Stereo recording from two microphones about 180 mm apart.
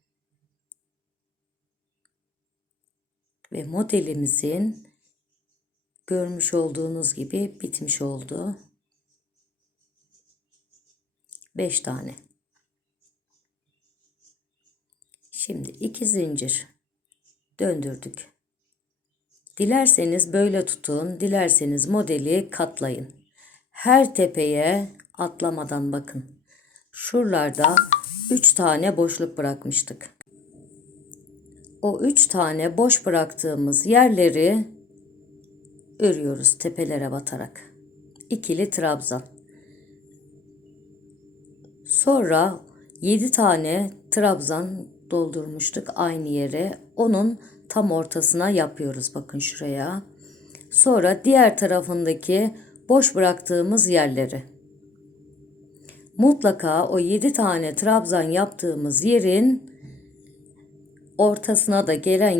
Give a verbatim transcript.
Ve modelimizin görmüş olduğunuz gibi bitmiş oldu. beş tane. Şimdi iki zincir döndürdük. Dilerseniz böyle tutun, dilerseniz modeli katlayın. Her tepeye atlamadan bakın. Şuralarda üç tane boşluk bırakmıştık. O üç tane boş bıraktığımız yerleri örüyoruz tepelere batarak. İkili trabzan. Sonra yedi tane trabzan doldurmuştuk aynı yere. Onun tam ortasına yapıyoruz. Bakın şuraya. Sonra diğer tarafındaki boş bıraktığımız yerleri. Mutlaka o yedi tane trabzan yaptığımız yerin ortasına da gelen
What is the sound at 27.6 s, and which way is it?
Music, 40° left (ahead or behind).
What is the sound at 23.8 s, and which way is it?
A woman's voice, 10° right (ahead or behind).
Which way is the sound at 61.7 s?
10° right (ahead or behind).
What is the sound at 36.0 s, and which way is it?
A woman's voice, 10° right (ahead or behind).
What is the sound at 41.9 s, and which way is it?
Speech, 10° right (ahead or behind).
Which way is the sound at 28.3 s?
10° right (ahead or behind).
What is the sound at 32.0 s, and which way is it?
A woman's voice, 10° right (ahead or behind).